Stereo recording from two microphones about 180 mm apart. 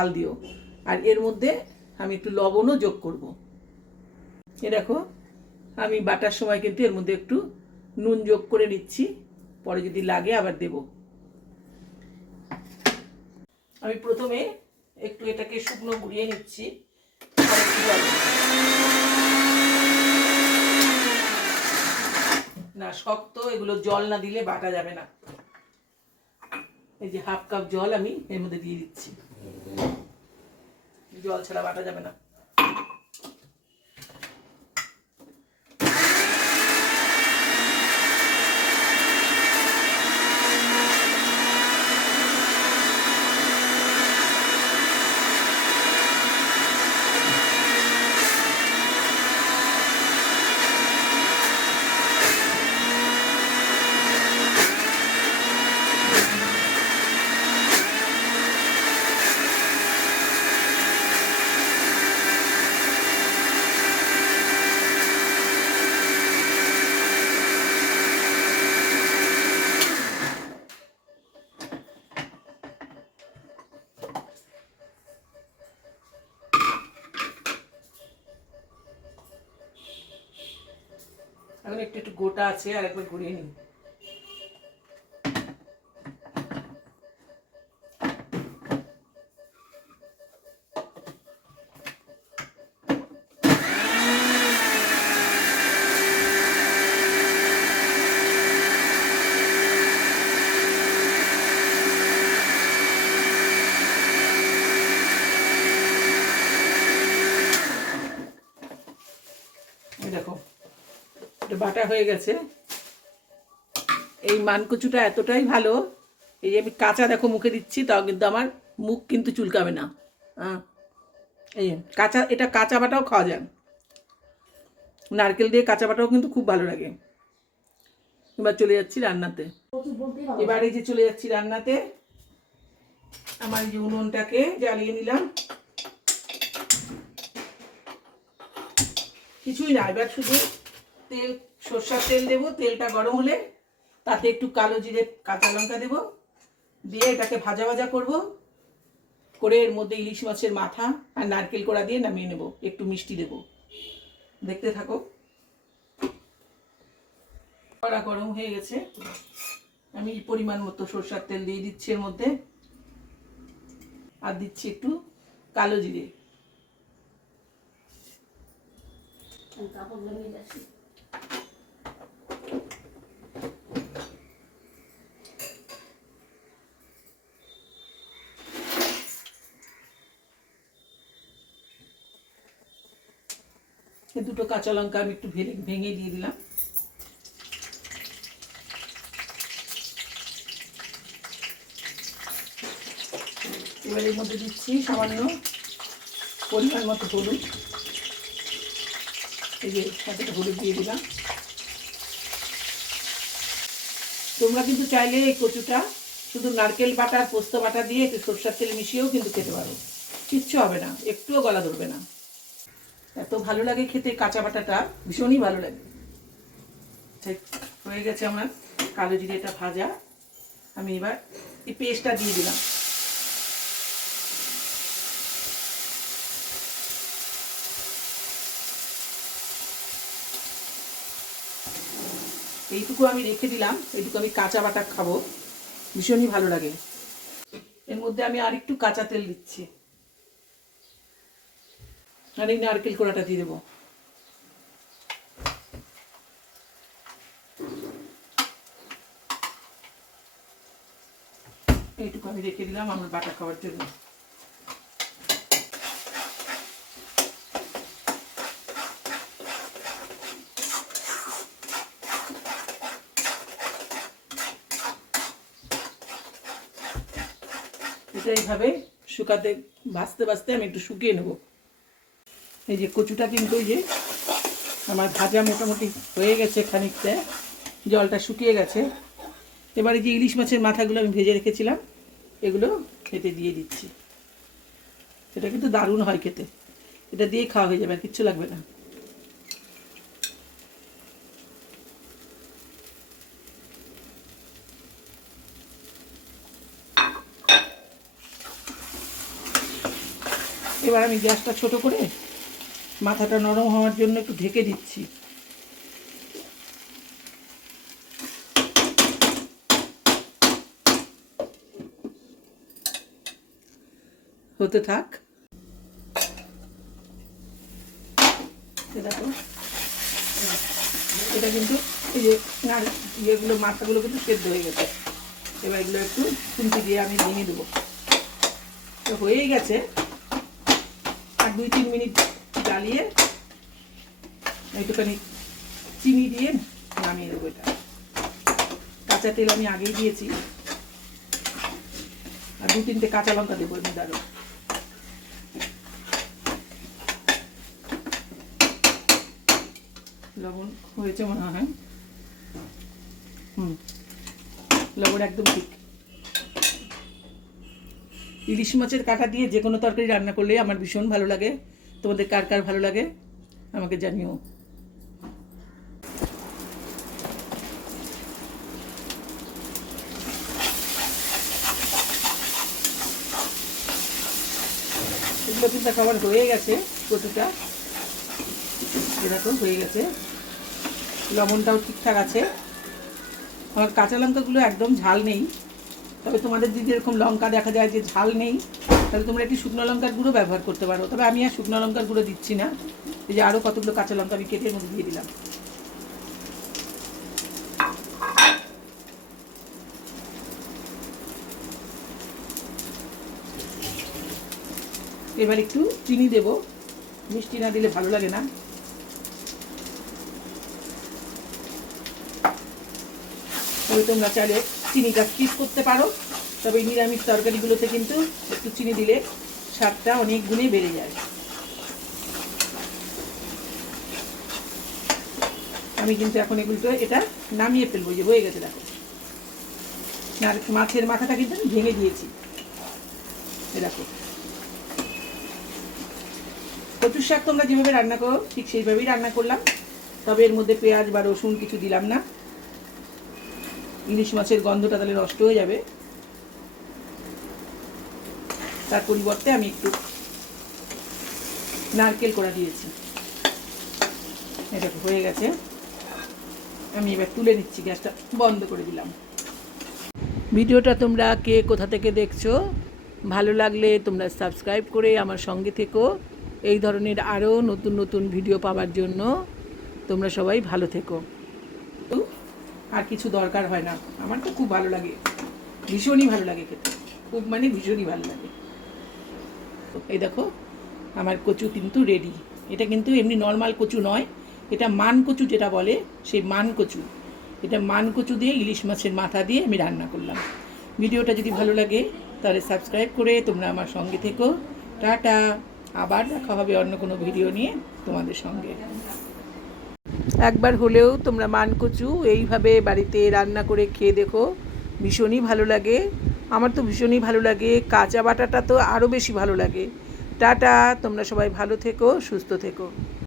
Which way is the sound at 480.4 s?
40° left (ahead or behind).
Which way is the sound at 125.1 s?
10° left (ahead or behind).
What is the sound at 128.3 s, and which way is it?
Speech, 10° left (ahead or behind).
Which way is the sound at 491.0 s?
45° left (ahead or behind).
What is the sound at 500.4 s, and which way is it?
Speech, 5° left (ahead or behind).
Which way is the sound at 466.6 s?
5° left (ahead or behind).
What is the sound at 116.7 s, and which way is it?
Speech, 5° left (ahead or behind).